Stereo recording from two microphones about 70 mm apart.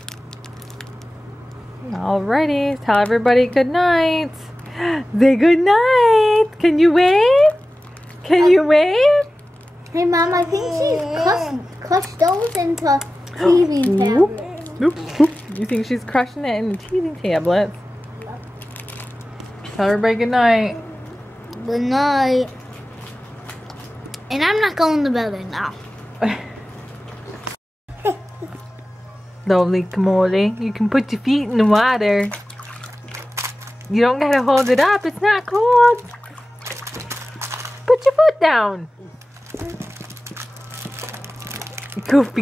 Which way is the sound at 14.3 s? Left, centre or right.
Left.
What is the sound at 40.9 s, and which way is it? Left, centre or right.
Crumpling, right.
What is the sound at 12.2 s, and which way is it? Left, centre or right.
A child's voice, right.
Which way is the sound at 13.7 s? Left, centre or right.
Left.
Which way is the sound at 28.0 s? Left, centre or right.
Right.